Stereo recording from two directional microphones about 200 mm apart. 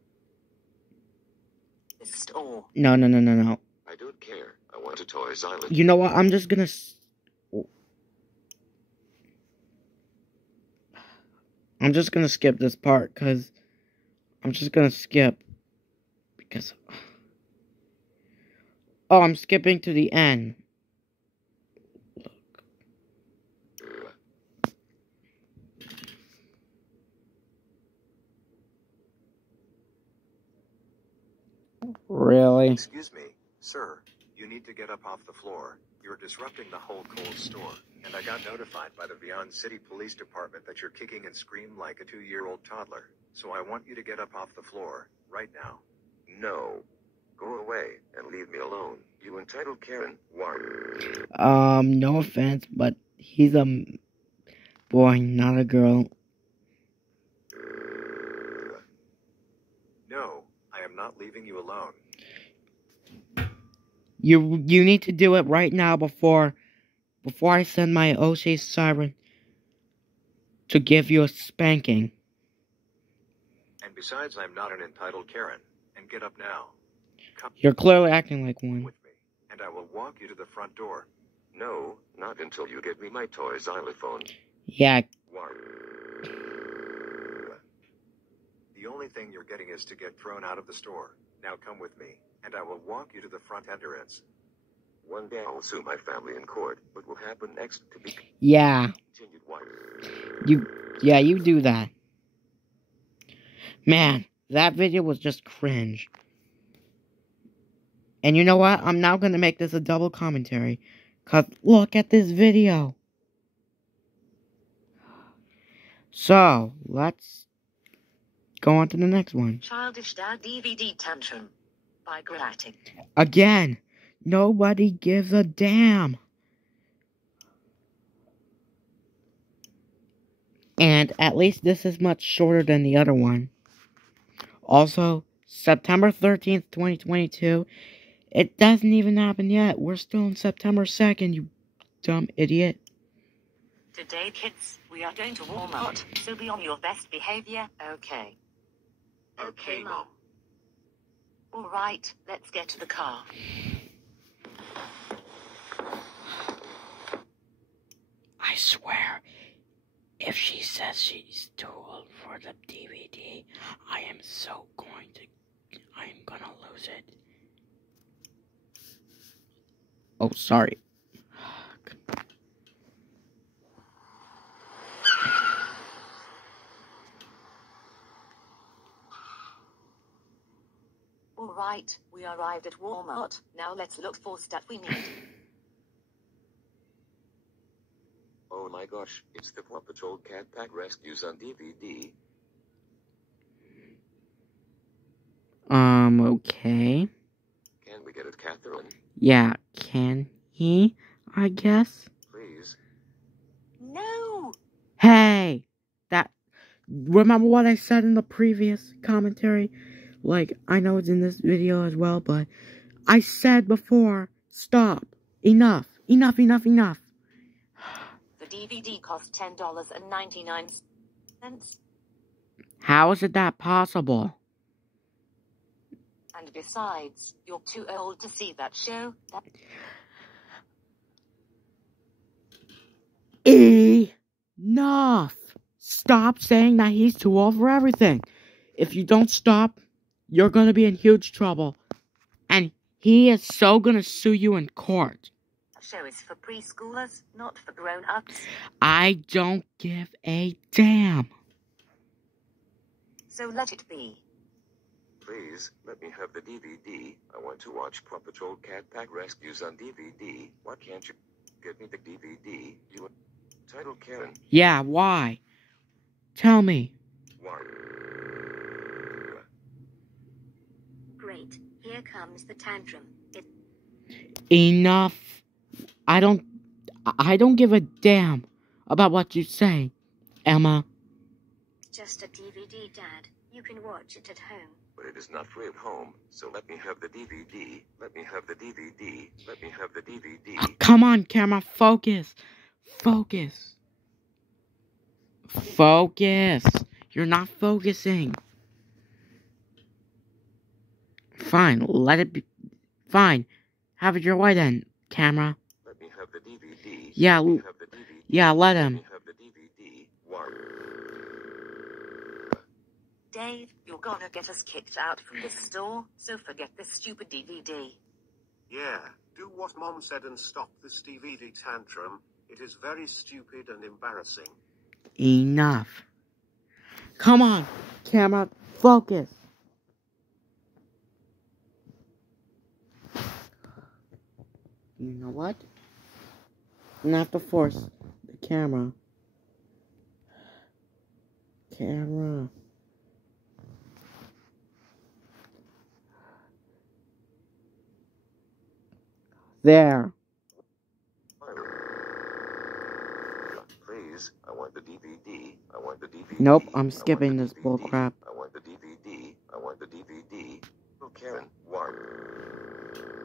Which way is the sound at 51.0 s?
Centre (ahead or behind).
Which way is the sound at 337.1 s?
15° right (ahead or behind).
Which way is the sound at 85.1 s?
5° left (ahead or behind).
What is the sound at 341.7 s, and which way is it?
Speech, 15° right (ahead or behind).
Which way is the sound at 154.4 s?
5° left (ahead or behind).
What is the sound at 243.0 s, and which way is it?
Speech, 5° right (ahead or behind).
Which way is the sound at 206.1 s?
Centre (ahead or behind).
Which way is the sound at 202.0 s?
5° left (ahead or behind).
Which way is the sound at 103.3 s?
5° right (ahead or behind).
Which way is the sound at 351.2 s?
10° left (ahead or behind).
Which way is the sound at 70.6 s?
5° right (ahead or behind).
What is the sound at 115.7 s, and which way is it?
Speech, 10° right (ahead or behind).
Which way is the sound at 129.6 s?
5° left (ahead or behind).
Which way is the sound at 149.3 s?
5° left (ahead or behind).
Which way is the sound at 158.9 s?
10° right (ahead or behind).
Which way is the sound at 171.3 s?
5° right (ahead or behind).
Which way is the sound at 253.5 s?
10° left (ahead or behind).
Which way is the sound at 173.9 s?
10° left (ahead or behind).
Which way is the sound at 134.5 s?
Centre (ahead or behind).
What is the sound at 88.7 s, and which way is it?
Speech, 10° left (ahead or behind).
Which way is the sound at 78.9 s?
10° left (ahead or behind).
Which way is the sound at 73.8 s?
10° left (ahead or behind).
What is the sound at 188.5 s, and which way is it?
Speech, 10° left (ahead or behind).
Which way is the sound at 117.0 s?
5° right (ahead or behind).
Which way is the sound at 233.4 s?
5° right (ahead or behind).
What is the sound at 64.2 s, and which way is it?
Speech, centre (ahead or behind).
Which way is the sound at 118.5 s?
5° right (ahead or behind).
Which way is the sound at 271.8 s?
5° right (ahead or behind).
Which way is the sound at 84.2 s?
5° right (ahead or behind).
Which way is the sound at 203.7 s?
5° left (ahead or behind).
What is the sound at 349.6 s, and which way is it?
Speech, 10° right (ahead or behind).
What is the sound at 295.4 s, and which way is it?
Speech, centre (ahead or behind).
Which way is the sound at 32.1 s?
10° left (ahead or behind).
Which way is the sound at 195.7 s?
5° right (ahead or behind).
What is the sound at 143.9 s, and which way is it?
Speech, centre (ahead or behind).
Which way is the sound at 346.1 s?
15° right (ahead or behind).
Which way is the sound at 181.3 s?
10° left (ahead or behind).